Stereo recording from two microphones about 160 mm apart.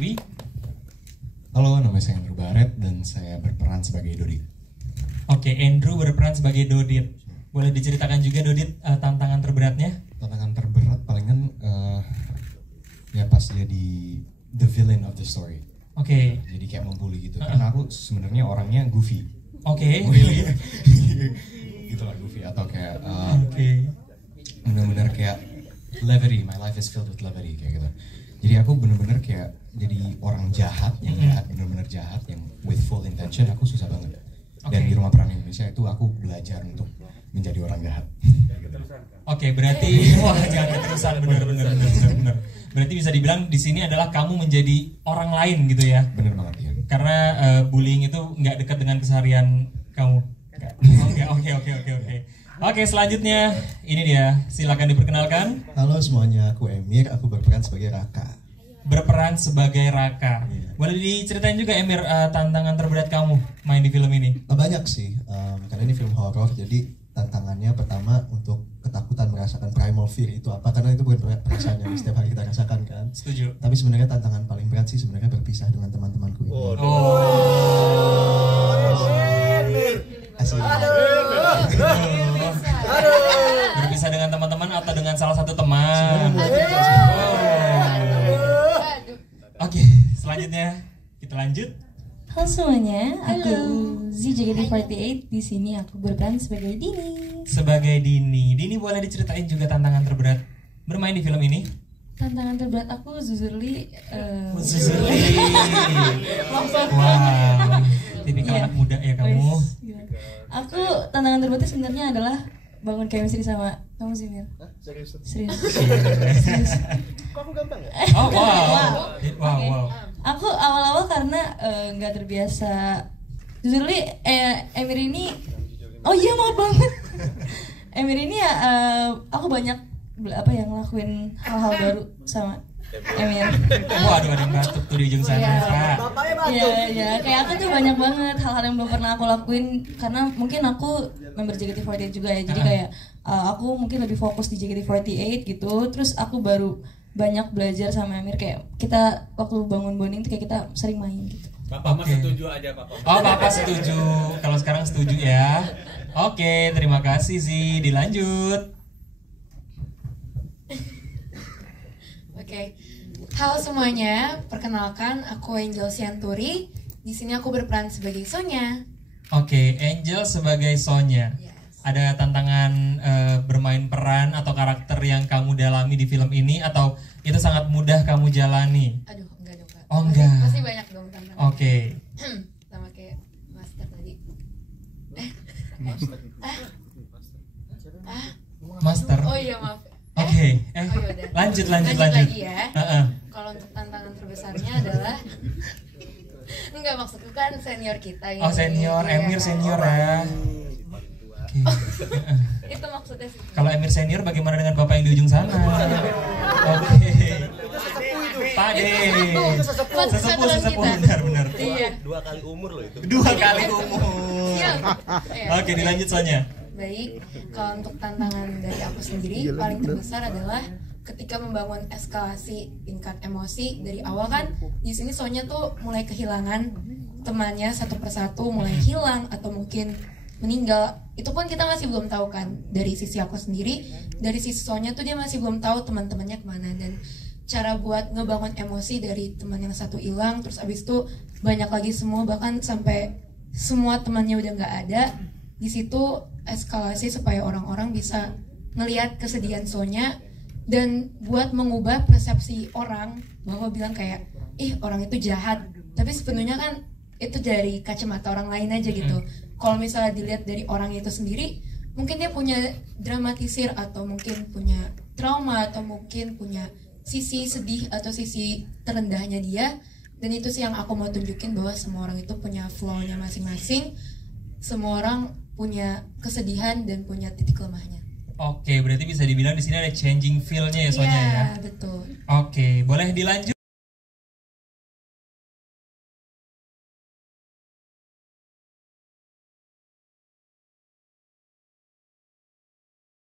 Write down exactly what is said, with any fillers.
Halo, nama saya Andrew Barret dan saya berperan sebagai Dodit. Oke, Andrew berperan sebagai Dodit. Boleh diceritakan juga Dodit uh, tantangan terberatnya? Tantangan terberat palingan uh, ya pas jadi the villain of the story. Oke. Okay. Jadi kayak membuli gitu. Uh-uh. Karena aku sebenarnya orangnya goofy. Oke. Okay. Really? Gitu lah, goofy atau kayak uh, okay. benar-benar kayak levity. My life is filled with levity kayak gitu. Jadi aku bener-bener kayak jadi orang jahat, yang jahat, bener-bener jahat, yang with full intention, aku susah banget. Okay. Dan di Rumah Perang Indonesia itu aku belajar untuk menjadi orang jahat. Oke, okay, berarti wah jangan keterusan, bener-bener, bener-bener. Berarti bisa dibilang di sini adalah kamu menjadi orang lain gitu ya? Bener banget ya. Karena uh, bullying itu nggak dekat dengan keseharian kamu. Oke, oke, oke, oke, oke. Oke, selanjutnya ini dia, silakan diperkenalkan. Halo semuanya, aku Emir, aku berperan sebagai Raka. Berperan sebagai Raka. Iya. Boleh diceritain juga Emir uh, tantangan terberat kamu main di film ini? Banyak sih, um, karena ini film horor, jadi tantangannya pertama untuk ketakutan merasakan primal fear itu apa, karena itu bukan perasaan yang setiap hari kita rasakan kan. Setuju. Tapi sebenarnya tantangan paling berat sih sebenarnya berpisah dengan teman-temanku ini. Oh, oh. Asli. Berpisah dengan teman-teman atau dengan salah satu teman? Oke, selanjutnya kita lanjut. Halo semuanya, aku Z J K T empat delapan. Di sini aku berperan sebagai Dini. Sebagai Dini, Dini boleh diceritain juga tantangan terberat bermain di film ini? Tantangan terberat aku Zuzurli. Uh, Zuzurli. Wow, tipikal yeah. Anak muda ya kamu. Aku tantangan terberatnya sebenarnya adalah bangun chemistry sama kamu sih Mir. Serius? Serius. Serius. Kok aku gampang ya? Oh wow. Wow. Wow. Okay. Wow. Aku awal-awal karena nggak uh, terbiasa. Jujur li, eh, Emir ini, oh iya maaf banget. Emir ini ya, uh, aku banyak apa yang ngelakuin hal-hal baru sama Emir. Waduh, ada yang batuk tuh di ujung sana. Iya, iya, kayak aku tuh banyak banget hal-hal yang belum pernah aku lakuin karena mungkin aku member J K T empat delapan juga ya. Jadi kayak uh, aku mungkin lebih fokus di J K T empat delapan gitu. Terus aku baru banyak belajar sama Emir, kayak kita waktu bangun bonding tuh kayak kita sering main gitu. Papa okay. Setuju aja Papa. Oh Papa setuju, kalau sekarang setuju ya. Oke, okay, terima kasih sih, dilanjut. Oke, okay. Halo semuanya, perkenalkan aku Angel Sianturi. Di sini aku berperan sebagai Sonya. Oke, okay, Angel sebagai Sonya. Yes. Ada tantangan uh, bermain peran atau karakter yang kamu dalami di film ini atau itu sangat mudah kamu jalani? Aduh, enggak dong Kak. Oh enggak. Masih, masih banyak dong tantangan. Oke. Okay. Sama kayak Master tadi. Eh. Master. Ah. Ah. Master. Oh iya maaf. Oke, okay. eh, oh, lanjut, lanjut, lanjut, lanjut lagi ya. Uh-uh. Kalau untuk tantangan terbesarnya adalah, enggak maksudku kan senior kita ini. Oh senior, ya, Emir senior ya. Okay. Oh, itu maksudnya sih. Kalau Emir senior, bagaimana dengan bapak yang di ujung sana? Oke. Pade. Sesepuh, sesepuh, sesepuh, benar, benar. Iya. Dua kali umur loh itu. Dua kali umur. Oke, dilanjut Sonya. Baik, kalau untuk tantangan dari aku sendiri paling terbesar adalah ketika membangun eskalasi tingkat emosi dari awal kan di sini Sonya tuh mulai kehilangan temannya satu persatu, mulai hilang atau mungkin meninggal. Itu pun kita masih belum tahu kan dari sisi aku sendiri, dari sisi Sonya tuh dia masih belum tahu teman-temannya kemana, dan cara buat ngebangun emosi dari teman yang satu hilang terus abis itu banyak lagi semua, bahkan sampai semua temannya udah nggak ada. Di situ eskalasi supaya orang-orang bisa ngelihat kesedihan Sonya dan buat mengubah persepsi orang bahwa bilang kayak ih orang itu jahat, tapi sepenuhnya kan itu dari kacamata orang lain aja gitu. Kalau misalnya dilihat dari orang itu sendiri, mungkin dia punya dramatisir atau mungkin punya trauma atau mungkin punya sisi sedih atau sisi terendahnya dia, dan itu sih yang aku mau tunjukin bahwa semua orang itu punya flow-nya masing-masing, semua orang punya kesedihan dan punya titik lemahnya. Oke, berarti bisa dibilang di sini ada changing feel-nya ya Sonya ya. Iya, betul. Oke, boleh dilanjut.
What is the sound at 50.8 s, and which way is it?
Speech, 45° left (ahead or behind).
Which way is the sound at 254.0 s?
50° left (ahead or behind).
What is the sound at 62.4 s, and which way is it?
Speech, 45° left (ahead or behind).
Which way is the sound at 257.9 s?
55° left (ahead or behind).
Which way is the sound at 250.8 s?
50° left (ahead or behind).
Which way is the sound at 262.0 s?
50° left (ahead or behind).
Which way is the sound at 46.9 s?
45° left (ahead or behind).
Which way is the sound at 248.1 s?
50° left (ahead or behind).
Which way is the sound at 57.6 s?
45° left (ahead or behind).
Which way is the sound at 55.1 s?
45° left (ahead or behind).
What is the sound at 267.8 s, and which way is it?
A woman's voice, 50° left (ahead or behind).